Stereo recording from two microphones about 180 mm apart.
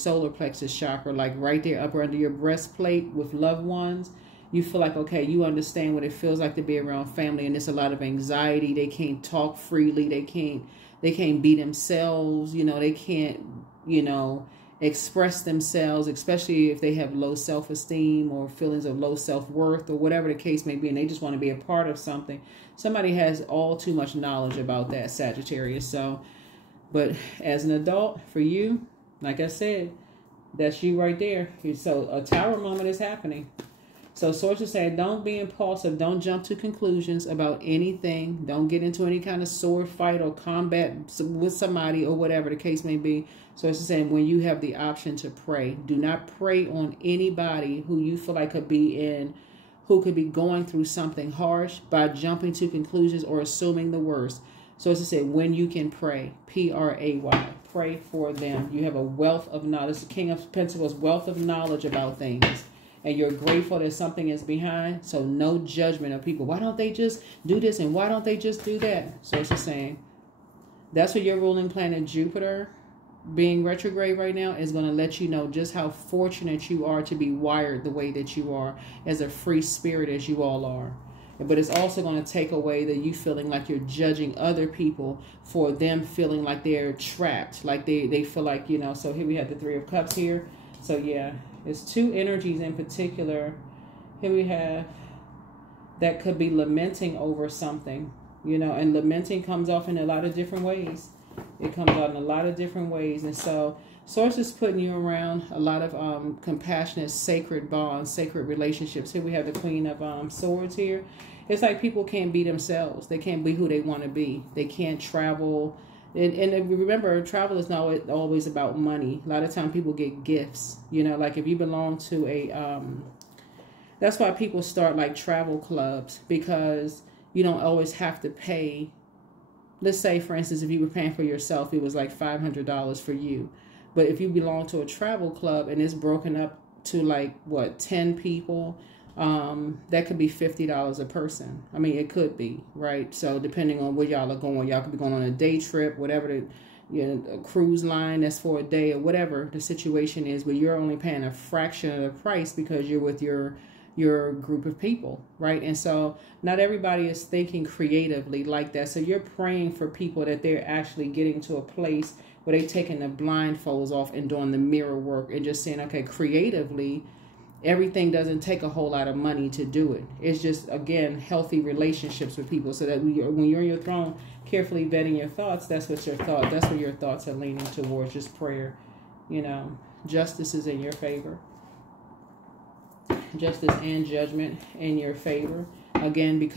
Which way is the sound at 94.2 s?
35° right (ahead or behind).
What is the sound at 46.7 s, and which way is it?
Speech, 45° right (ahead or behind).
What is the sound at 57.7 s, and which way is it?
Speech, 30° right (ahead or behind).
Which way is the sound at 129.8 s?
45° right (ahead or behind).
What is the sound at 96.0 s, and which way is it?
Speech, 40° right (ahead or behind).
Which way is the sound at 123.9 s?
45° right (ahead or behind).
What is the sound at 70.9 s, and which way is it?
Speech, 40° right (ahead or behind).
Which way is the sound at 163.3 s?
50° right (ahead or behind).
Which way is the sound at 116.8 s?
45° right (ahead or behind).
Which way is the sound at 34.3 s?
40° right (ahead or behind).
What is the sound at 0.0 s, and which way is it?
Speech, 45° right (ahead or behind).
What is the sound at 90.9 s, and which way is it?
Speech, 40° right (ahead or behind).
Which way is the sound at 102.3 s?
40° right (ahead or behind).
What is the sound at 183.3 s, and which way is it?
Speech, 35° right (ahead or behind).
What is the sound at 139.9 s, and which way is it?
Speech, 45° right (ahead or behind).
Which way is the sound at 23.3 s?
40° right (ahead or behind).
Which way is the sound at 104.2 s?
40° right (ahead or behind).